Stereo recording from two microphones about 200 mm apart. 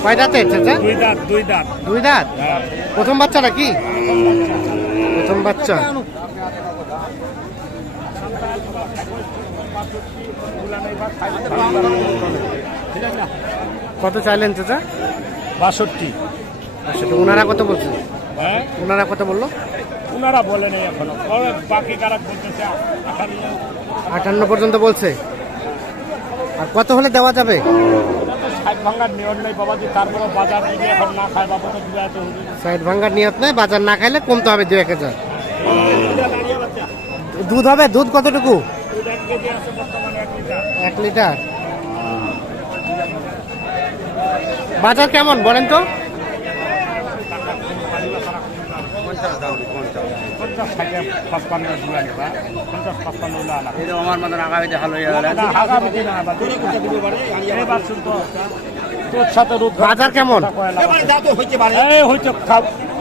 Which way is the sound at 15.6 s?
25° left (ahead or behind).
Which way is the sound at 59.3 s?
20° left (ahead or behind).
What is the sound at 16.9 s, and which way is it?
A man's voice, 5° left (ahead or behind).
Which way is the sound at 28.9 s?
20° left (ahead or behind).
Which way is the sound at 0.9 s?
55° left (ahead or behind).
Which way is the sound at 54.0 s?
5° right (ahead or behind).